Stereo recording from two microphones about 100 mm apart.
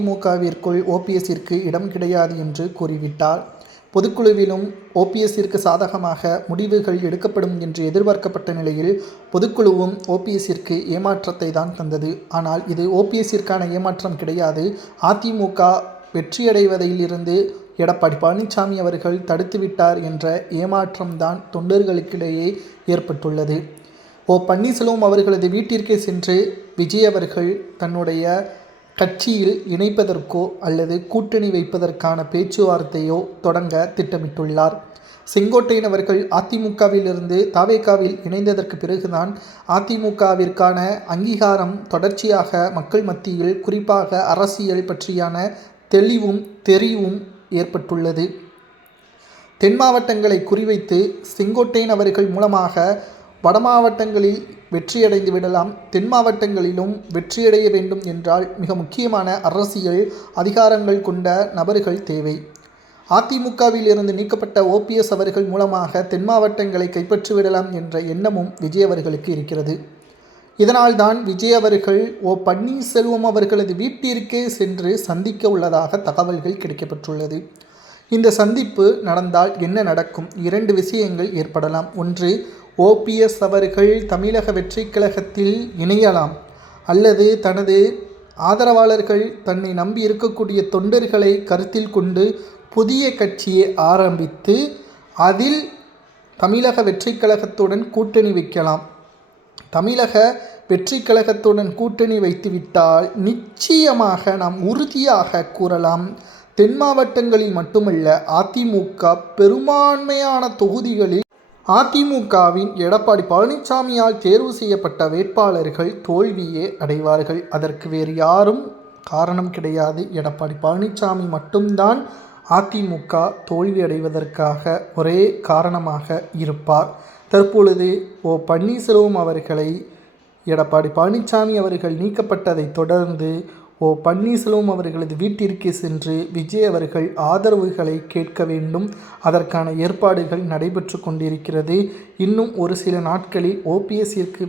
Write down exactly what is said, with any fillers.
திமுகவிற்குள் ஓபிஎஸ்ஸிற்கு இடம் கிடையாது என்று கூறிவிட்டார். பொதுக்குழுவிலும் ஓபிஎஸ்ஸிற்கு சாதகமாக முடிவுகள் எடுக்கப்படும் என்று எதிர்பார்க்கப்பட்ட நிலையில் பொதுக்குழுவும் ஓபிஎஸ்ஸிற்கு ஏமாற்றத்தை தான் தந்தது. ஆனால் இது ஓபிஎஸ்ஸிற்கான ஏமாற்றம் கிடையாது. அதிமுக வெற்றியடைவதிலிருந்து எடப்பாடி பழனிசாமி அவர்கள் தடுத்துவிட்டார் என்ற ஏமாற்றம்தான் தொண்டர்களுக்கிடையே ஏற்பட்டுள்ளது. ஓ பன்னீர்செல்வம் அவர்களது வீட்டிற்கே சென்று விஜய் அவர்கள் தன்னுடைய கட்சியில் இணைப்பதற்கோ அல்லது கூட்டணி வைப்பதற்கான பேச்சுவார்த்தையோ தொடங்க திட்டமிட்டுள்ளார். செங்கோட்டையன் அவர்கள் அதிமுகவிலிருந்து தாவேகாவில் இணைந்ததற்கு பிறகுதான் அதிமுகவிற்கான அங்கீகாரம் தொடர்ச்சியாக மக்கள் மத்தியில் குறிப்பாக அரசியல் பற்றியான தெளிவும் தெரிவும் ஏற்பட்டுள்ளது. தென் மாவட்டங்களை குறிவைத்து செங்கோட்டையன் அவர்கள் மூலமாக வட மாவட்டங்களில் வெற்றியடைந்து விடலாம், தென் மாவட்டங்களிலும் வெற்றியடைய வேண்டும் என்றால் மிக முக்கியமான அரசியல் அதிகாரங்கள் கொண்ட நபர்கள் தேவை. அதிமுகவில் இருந்து நீக்கப்பட்ட ஓபிஎஸ் அவர்கள் மூலமாக தென் மாவட்டங்களை கைப்பற்றிவிடலாம் என்ற எண்ணமும் விஜய் அவர்களுக்கு இருக்கிறது. இதனால்தான் விஜய் அவர்கள் ஓ பன்னீர்செல்வம் அவர்களது வீட்டிற்கே சென்று சந்திக்க உள்ளதாக தகவல்கள் கிடைக்கப்பட்டுள்ளது. இந்த சந்திப்பு நடந்தால் என்ன நடக்கும்? இரண்டு விஷயங்கள் ஏற்படலாம். ஒன்று, ஓபிஎஸ் அவர்கள் தமிழக வெற்றி கழகத்தில் இணையலாம், அல்லது தனது ஆதரவாளர்கள் தன்னை நம்பி இருக்கக்கூடிய தொண்டர்களை கருத்தில் கொண்டு புதிய கட்சியை ஆரம்பித்து அதில் தமிழக வெற்றி கழகத்துடன் கூட்டணி வைக்கலாம். தமிழக வெற்றி கழகத்துடன் கூட்டணி வைத்துவிட்டால் நிச்சயமாக நாம் உறுதியாக கூறலாம், தென் மாவட்டங்களில் மட்டுமல்ல அதிமுக பெரும்பான்மையான தொகுதிகளில் அதிமுகவின் எடப்பாடி பழனிசாமியால் தேர்வு செய்யப்பட்ட வேட்பாளர்கள் தோல்வியே அடைவார்கள். அதற்கு வேறு யாரும் காரணம் கிடையாது. எடப்பாடி பழனிசாமி மட்டும்தான் அதிமுக தோல்வி அடைவதற்காக ஒரே காரணமாக இருப்பார். தற்பொழுது ஓ பன்னீர்செல்வம் அவர்களை எடப்பாடி பழனிசாமி அவர்கள் நீக்கப்பட்டதை தொடர்ந்து ஓ பன்னீர்செல்வம் அவர்களது வீட்டிற்கு சென்று விஜய் அவர்கள் ஆதரவுகளை கேட்க வேண்டும். அதற்கான ஏற்பாடுகள் நடைபெற்று கொண்டிருக்கிறது. இன்னும் ஒரு சில நாட்களில் ஓபிஎஸ்ஸிற்கு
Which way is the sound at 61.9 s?
40° right (ahead or behind).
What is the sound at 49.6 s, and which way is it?
A man's voice, 40° right (ahead or behind).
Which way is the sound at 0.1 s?
40° right (ahead or behind).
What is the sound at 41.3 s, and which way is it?
A man's voice, 45° right (ahead or behind).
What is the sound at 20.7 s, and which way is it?
Speech, 50° right (ahead or behind).